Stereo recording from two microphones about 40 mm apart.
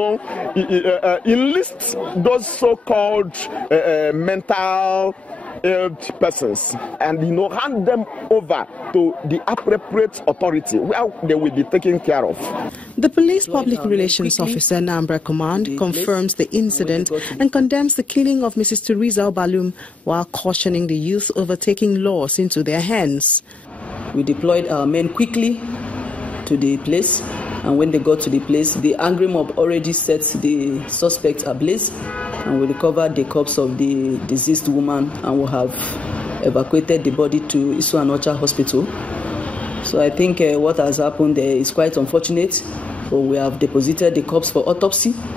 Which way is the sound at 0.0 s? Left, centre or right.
Left.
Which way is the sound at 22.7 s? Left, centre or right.
Left.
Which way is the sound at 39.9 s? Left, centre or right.
Left.